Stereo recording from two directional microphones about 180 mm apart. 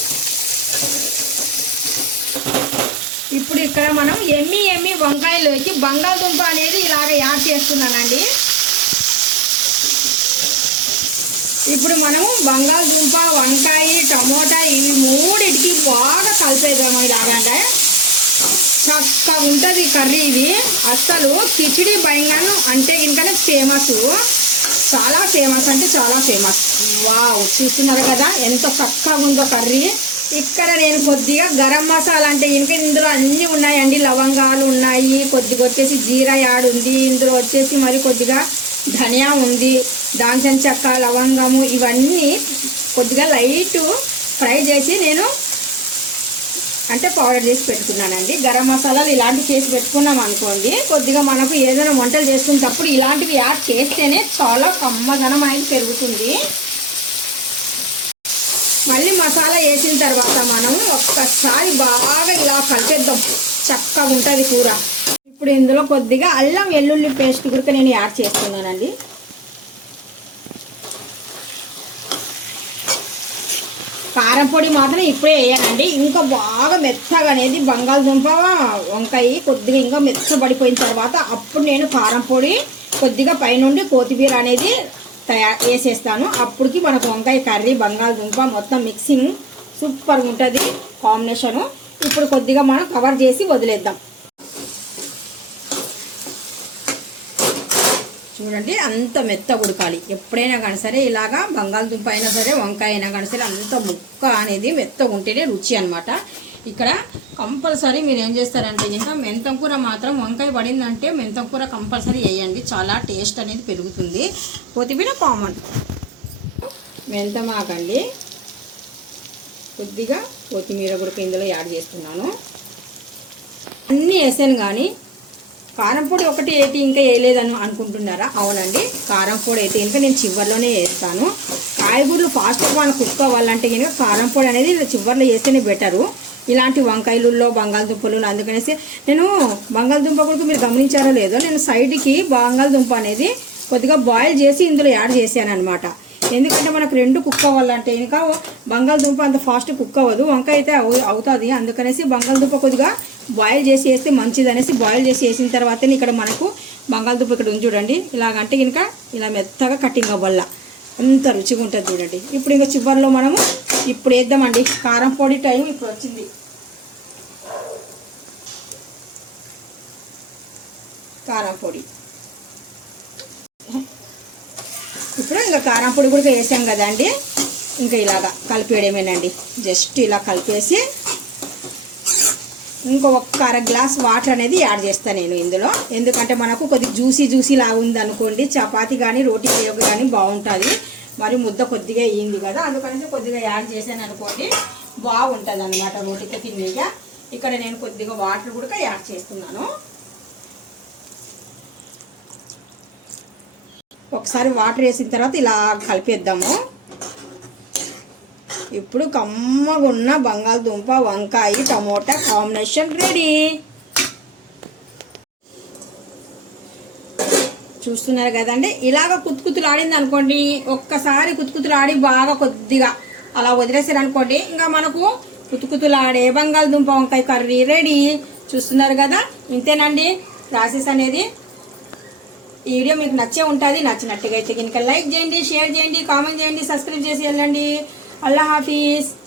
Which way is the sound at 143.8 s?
55° right (ahead or behind).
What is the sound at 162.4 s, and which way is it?
A woman's voice, 35° right (ahead or behind).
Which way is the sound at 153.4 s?
50° right (ahead or behind).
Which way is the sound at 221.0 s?
40° right (ahead or behind).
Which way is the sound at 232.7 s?
20° right (ahead or behind).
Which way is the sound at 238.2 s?
15° right (ahead or behind).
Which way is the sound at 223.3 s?
50° right (ahead or behind).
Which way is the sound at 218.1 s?
40° right (ahead or behind).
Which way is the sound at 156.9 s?
35° right (ahead or behind).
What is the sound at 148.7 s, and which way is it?
A woman's voice, 50° right (ahead or behind).